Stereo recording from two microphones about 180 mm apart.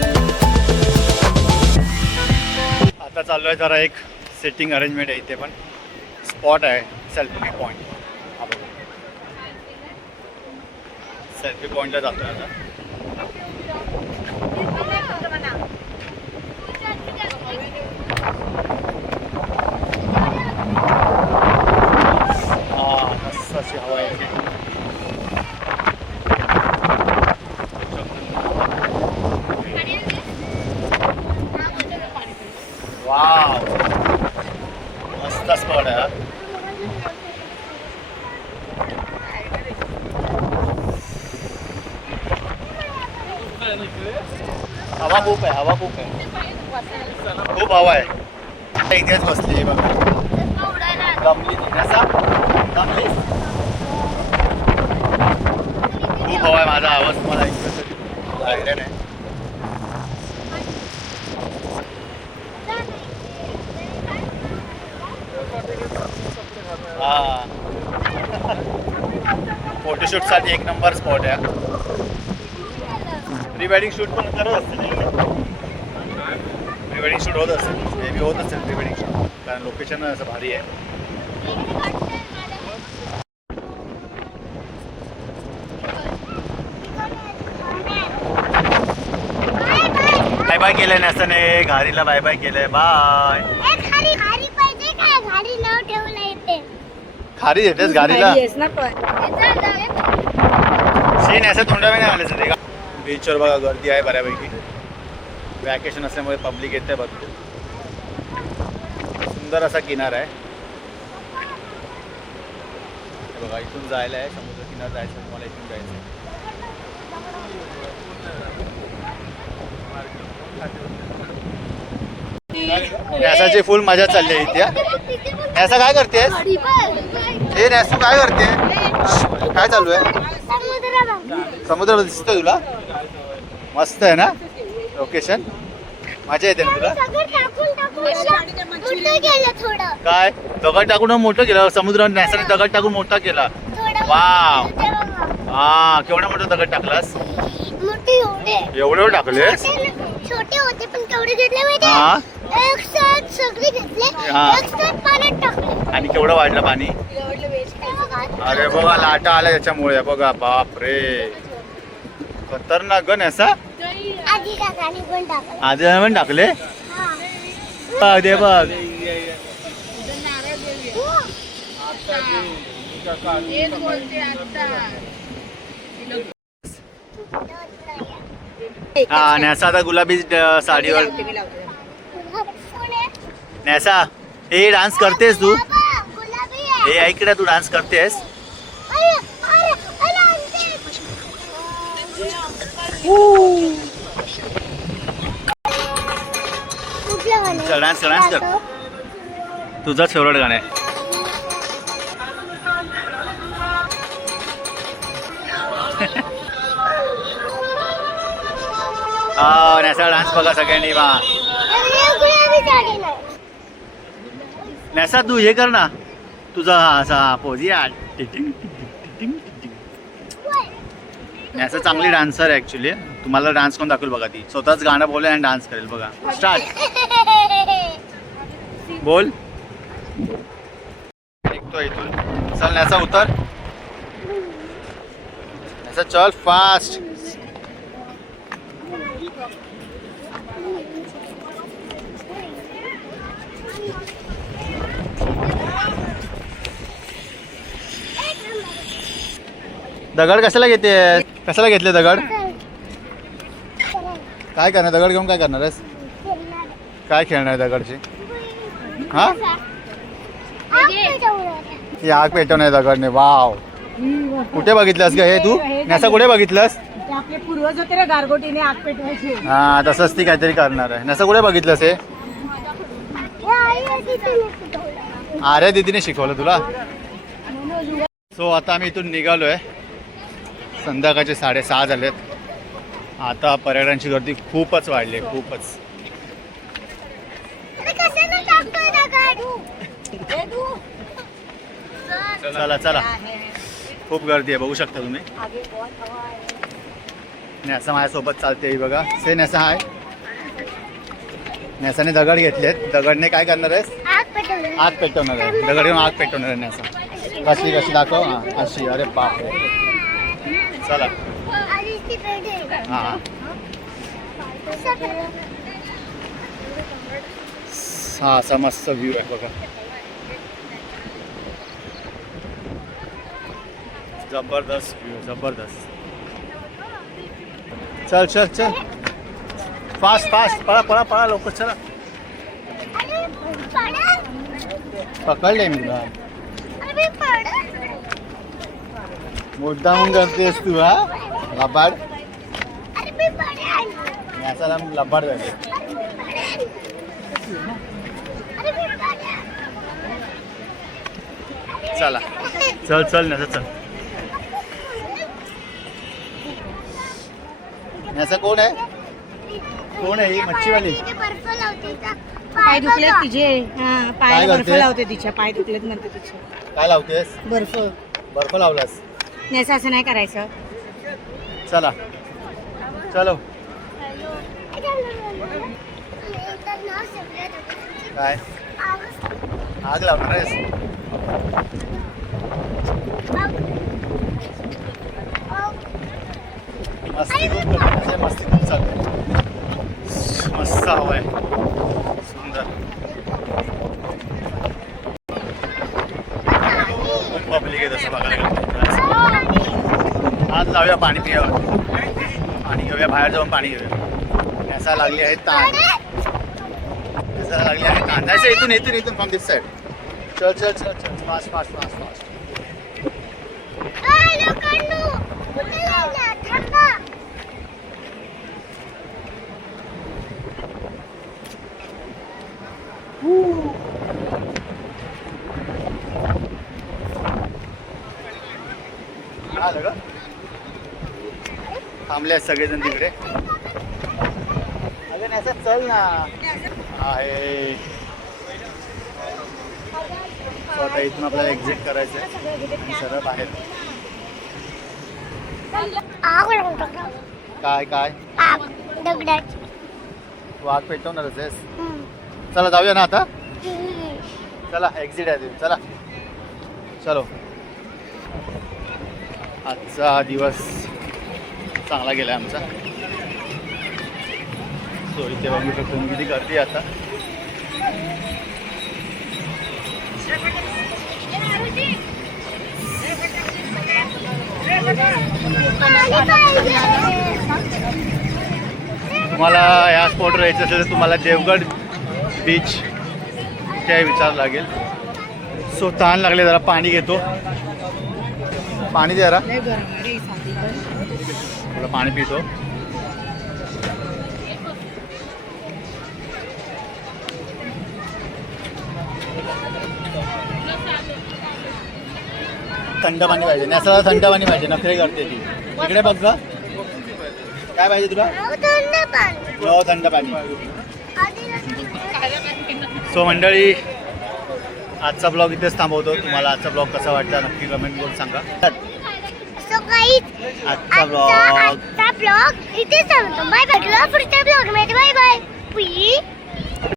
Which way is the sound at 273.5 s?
10° left (ahead or behind).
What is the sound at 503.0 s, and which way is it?
A man's voice, 25° left (ahead or behind).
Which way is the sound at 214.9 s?
10° left (ahead or behind).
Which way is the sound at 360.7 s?
30° left (ahead or behind).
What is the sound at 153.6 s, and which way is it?
A child's voice, 15° right (ahead or behind).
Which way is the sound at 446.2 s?
Centre (ahead or behind).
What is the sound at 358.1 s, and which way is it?
Speech, 30° left (ahead or behind).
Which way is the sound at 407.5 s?
20° left (ahead or behind).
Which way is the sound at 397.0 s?
20° right (ahead or behind).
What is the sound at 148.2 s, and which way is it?
Speech, centre (ahead or behind).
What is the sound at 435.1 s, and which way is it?
Speech, 35° left (ahead or behind).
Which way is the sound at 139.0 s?
20° right (ahead or behind).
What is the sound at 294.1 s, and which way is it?
Speech, 5° right (ahead or behind).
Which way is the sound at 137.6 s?
15° left (ahead or behind).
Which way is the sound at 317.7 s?
60° right (ahead or behind).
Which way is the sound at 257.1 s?
Centre (ahead or behind).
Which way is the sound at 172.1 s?
60° right (ahead or behind).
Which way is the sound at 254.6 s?
25° left (ahead or behind).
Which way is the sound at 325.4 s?
10° left (ahead or behind).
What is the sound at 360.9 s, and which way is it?
Speech, 10° left (ahead or behind).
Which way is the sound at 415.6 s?
15° left (ahead or behind).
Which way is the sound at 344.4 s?
25° left (ahead or behind).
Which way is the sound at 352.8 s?
5° right (ahead or behind).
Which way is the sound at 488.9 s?
15° left (ahead or behind).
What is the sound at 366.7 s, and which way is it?
A man's voice, 40° left (ahead or behind).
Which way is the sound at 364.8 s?
55° right (ahead or behind).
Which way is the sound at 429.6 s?
20° left (ahead or behind).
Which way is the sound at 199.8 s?
Centre (ahead or behind).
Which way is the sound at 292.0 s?
10° right (ahead or behind).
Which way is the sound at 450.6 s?
10° left (ahead or behind).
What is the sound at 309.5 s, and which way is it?
Boat, 45° right (ahead or behind).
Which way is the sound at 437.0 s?
20° left (ahead or behind).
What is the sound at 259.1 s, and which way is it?
Speech, centre (ahead or behind).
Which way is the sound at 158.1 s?
5° right (ahead or behind).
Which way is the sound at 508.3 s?
Centre (ahead or behind).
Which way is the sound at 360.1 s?
30° left (ahead or behind).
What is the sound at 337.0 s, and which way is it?
Speech, 5° right (ahead or behind).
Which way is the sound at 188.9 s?
30° right (ahead or behind).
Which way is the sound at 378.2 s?
20° left (ahead or behind).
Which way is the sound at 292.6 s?
5° left (ahead or behind).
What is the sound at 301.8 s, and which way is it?
A man's voice, 20° left (ahead or behind).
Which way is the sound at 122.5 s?
35° left (ahead or behind).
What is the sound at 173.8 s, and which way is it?
Speech, 50° right (ahead or behind).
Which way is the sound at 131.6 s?
Centre (ahead or behind).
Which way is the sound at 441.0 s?
20° left (ahead or behind).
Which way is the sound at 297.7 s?
20° left (ahead or behind).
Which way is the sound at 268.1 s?
5° right (ahead or behind).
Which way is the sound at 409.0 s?
25° left (ahead or behind).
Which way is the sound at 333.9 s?
15° left (ahead or behind).